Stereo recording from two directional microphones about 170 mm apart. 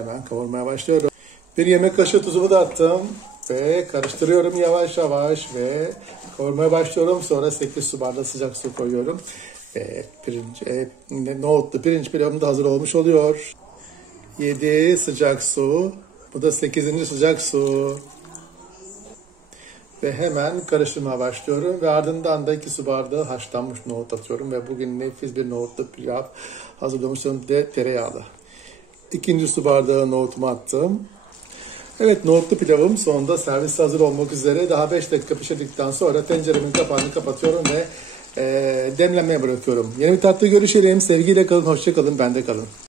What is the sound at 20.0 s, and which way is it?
Speech, 45° right (ahead or behind).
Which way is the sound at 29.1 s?
40° right (ahead or behind).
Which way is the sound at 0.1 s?
45° right (ahead or behind).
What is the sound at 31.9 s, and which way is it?
Speech, 40° right (ahead or behind).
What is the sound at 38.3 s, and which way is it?
Speech, 45° right (ahead or behind).